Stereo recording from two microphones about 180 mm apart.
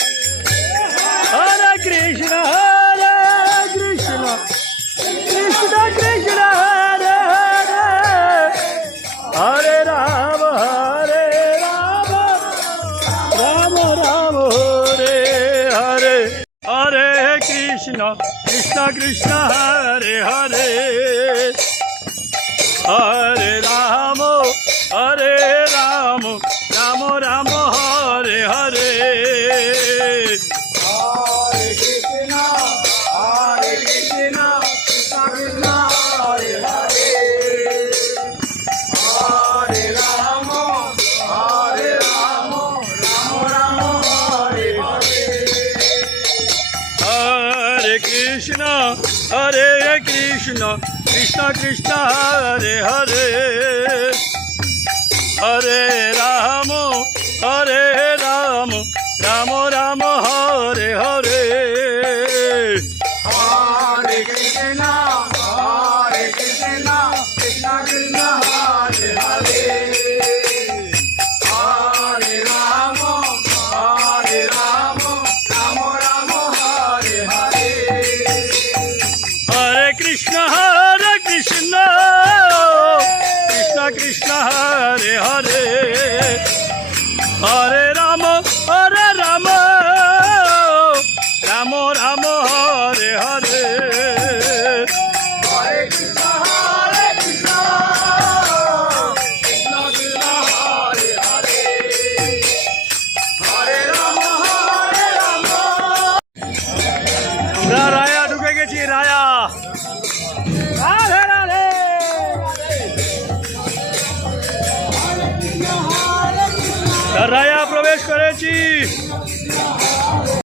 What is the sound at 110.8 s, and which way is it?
Music, 30° left (ahead or behind).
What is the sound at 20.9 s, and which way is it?
Music, 5° right (ahead or behind).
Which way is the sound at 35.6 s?
30° right (ahead or behind).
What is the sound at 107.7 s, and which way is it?
Music, centre (ahead or behind).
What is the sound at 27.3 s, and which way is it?
Music, 10° right (ahead or behind).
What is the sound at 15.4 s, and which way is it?
Music, 5° right (ahead or behind).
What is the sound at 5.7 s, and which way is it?
Music, 5° right (ahead or behind).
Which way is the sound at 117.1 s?
5° right (ahead or behind).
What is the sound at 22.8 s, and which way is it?
Music, 10° right (ahead or behind).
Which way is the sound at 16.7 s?
5° right (ahead or behind).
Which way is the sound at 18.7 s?
10° right (ahead or behind).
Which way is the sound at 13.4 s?
40° left (ahead or behind).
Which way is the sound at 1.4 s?
30° left (ahead or behind).